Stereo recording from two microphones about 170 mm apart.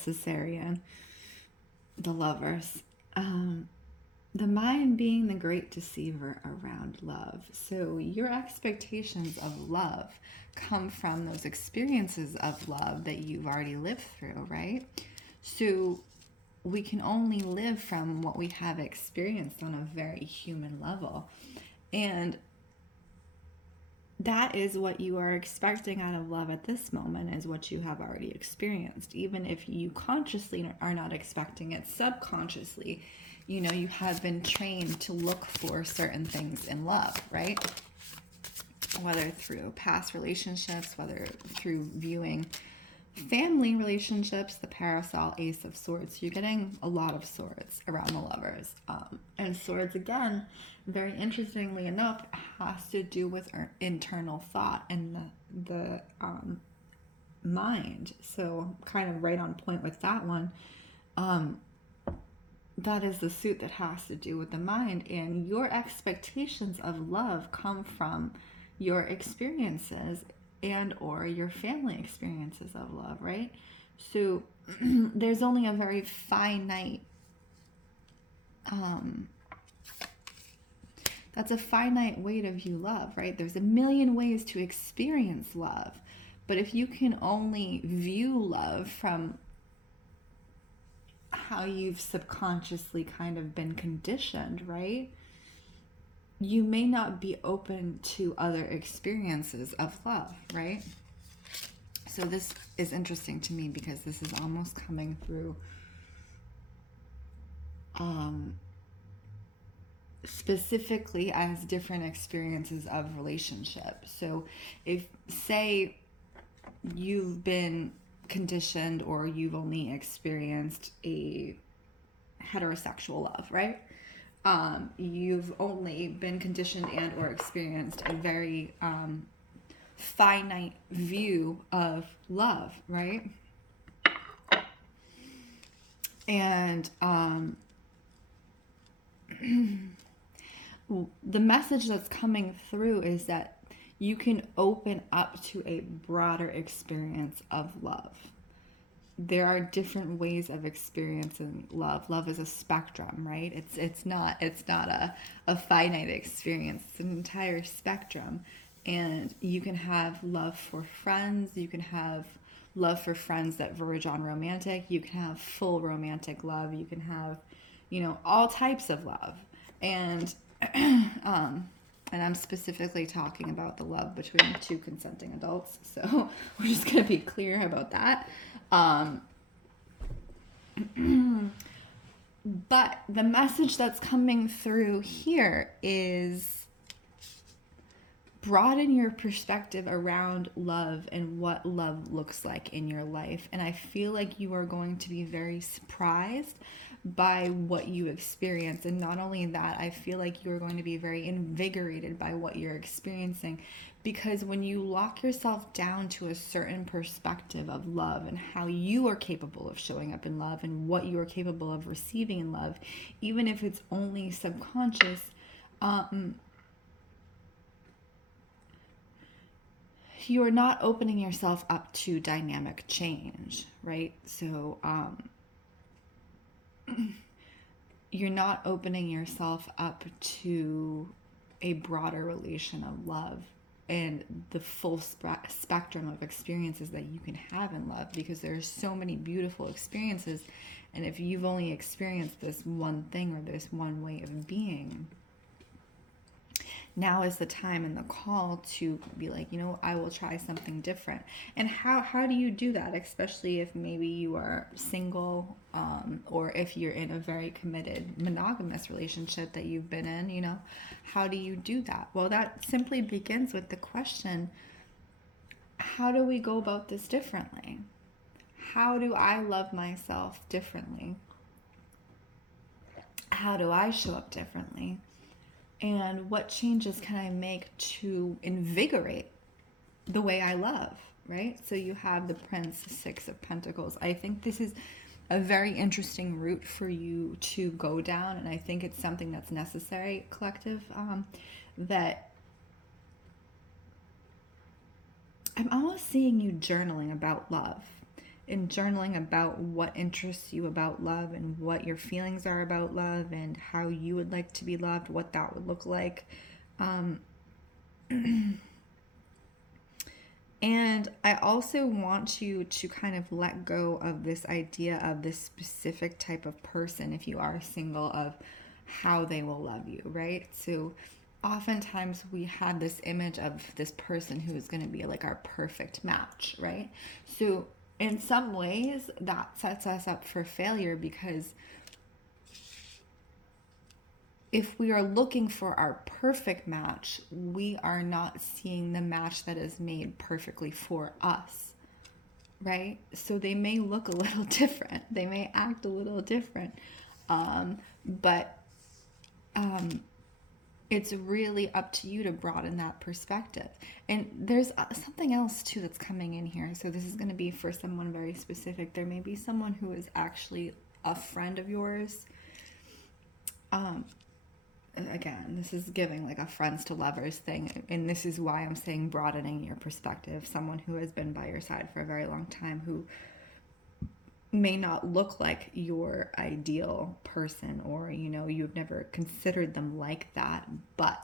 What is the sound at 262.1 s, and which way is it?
A woman's voice, 55° left (ahead or behind).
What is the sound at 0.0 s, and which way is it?
Speech, 40° left (ahead or behind).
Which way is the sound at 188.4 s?
50° left (ahead or behind).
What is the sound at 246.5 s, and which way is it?
Speech, 50° left (ahead or behind).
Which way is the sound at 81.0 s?
50° left (ahead or behind).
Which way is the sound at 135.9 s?
50° left (ahead or behind).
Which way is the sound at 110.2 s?
40° left (ahead or behind).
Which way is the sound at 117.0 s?
45° left (ahead or behind).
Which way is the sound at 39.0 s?
55° left (ahead or behind).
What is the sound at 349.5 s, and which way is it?
A woman's voice, 50° left (ahead or behind).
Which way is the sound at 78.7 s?
50° left (ahead or behind).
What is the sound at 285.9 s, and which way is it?
A woman's voice, 65° left (ahead or behind).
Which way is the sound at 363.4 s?
45° left (ahead or behind).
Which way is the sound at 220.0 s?
45° left (ahead or behind).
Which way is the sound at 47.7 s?
50° left (ahead or behind).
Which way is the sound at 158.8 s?
55° left (ahead or behind).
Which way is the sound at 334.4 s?
50° left (ahead or behind).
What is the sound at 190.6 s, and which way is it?
A woman's voice, 45° left (ahead or behind).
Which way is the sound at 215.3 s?
45° left (ahead or behind).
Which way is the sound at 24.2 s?
45° left (ahead or behind).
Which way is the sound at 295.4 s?
45° left (ahead or behind).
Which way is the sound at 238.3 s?
50° left (ahead or behind).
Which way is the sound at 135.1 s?
50° left (ahead or behind).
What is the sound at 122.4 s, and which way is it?
Speech, 45° left (ahead or behind).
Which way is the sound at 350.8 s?
50° left (ahead or behind).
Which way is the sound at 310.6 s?
60° left (ahead or behind).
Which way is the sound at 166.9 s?
45° left (ahead or behind).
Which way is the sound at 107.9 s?
40° left (ahead or behind).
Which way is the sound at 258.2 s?
55° left (ahead or behind).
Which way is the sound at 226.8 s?
45° left (ahead or behind).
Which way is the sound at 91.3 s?
40° left (ahead or behind).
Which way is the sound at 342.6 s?
50° left (ahead or behind).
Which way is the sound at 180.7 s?
50° left (ahead or behind).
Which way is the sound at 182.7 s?
50° left (ahead or behind).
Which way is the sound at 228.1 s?
45° left (ahead or behind).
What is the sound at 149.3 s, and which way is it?
Speech, 45° left (ahead or behind).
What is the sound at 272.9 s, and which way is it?
A woman's voice, 50° left (ahead or behind).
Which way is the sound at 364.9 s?
55° left (ahead or behind).